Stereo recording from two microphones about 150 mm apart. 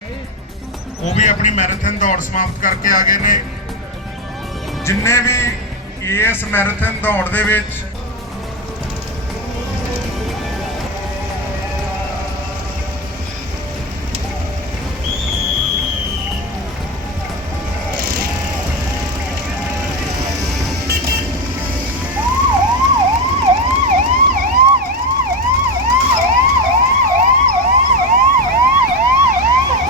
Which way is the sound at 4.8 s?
20° left (ahead or behind).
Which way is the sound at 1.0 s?
55° left (ahead or behind).